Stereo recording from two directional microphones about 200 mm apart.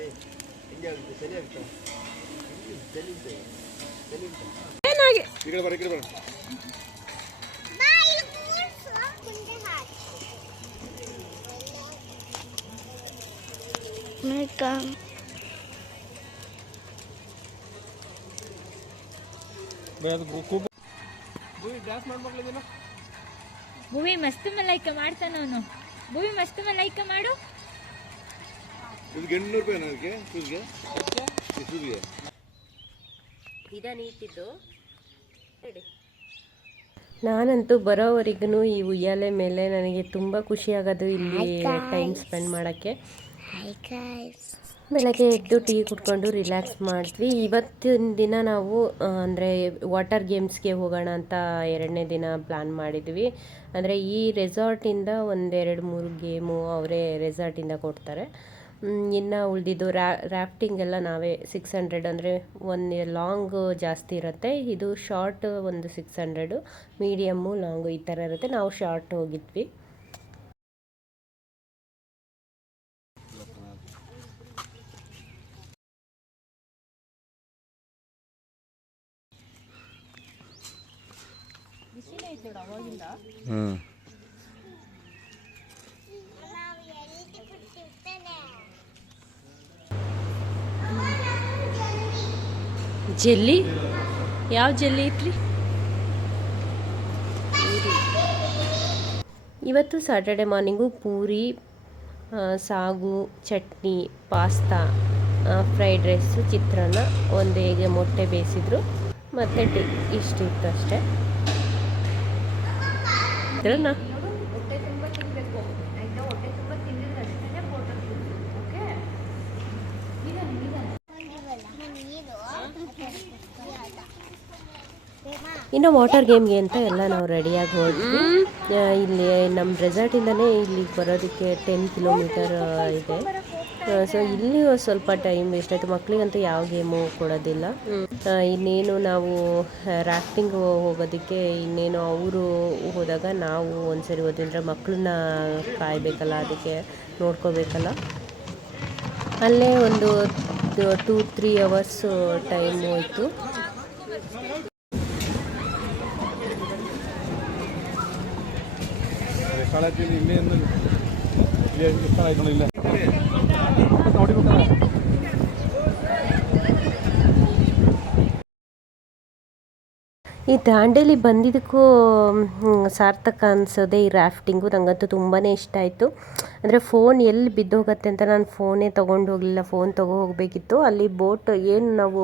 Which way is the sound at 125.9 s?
35° right (ahead or behind).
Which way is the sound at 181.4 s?
50° right (ahead or behind).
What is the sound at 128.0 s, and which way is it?
Speech, 5° left (ahead or behind).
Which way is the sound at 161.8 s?
30° right (ahead or behind).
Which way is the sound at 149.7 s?
Centre (ahead or behind).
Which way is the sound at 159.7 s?
60° right (ahead or behind).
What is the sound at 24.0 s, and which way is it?
Speech, 60° left (ahead or behind).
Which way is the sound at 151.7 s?
15° right (ahead or behind).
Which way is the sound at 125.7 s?
25° right (ahead or behind).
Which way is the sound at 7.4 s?
60° left (ahead or behind).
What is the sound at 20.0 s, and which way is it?
Speech, 35° right (ahead or behind).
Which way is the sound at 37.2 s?
10° right (ahead or behind).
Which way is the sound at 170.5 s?
20° right (ahead or behind).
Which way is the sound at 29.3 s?
55° left (ahead or behind).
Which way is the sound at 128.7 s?
20° right (ahead or behind).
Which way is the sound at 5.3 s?
60° left (ahead or behind).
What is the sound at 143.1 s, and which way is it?
Speech, 15° right (ahead or behind).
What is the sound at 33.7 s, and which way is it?
Speech, 5° right (ahead or behind).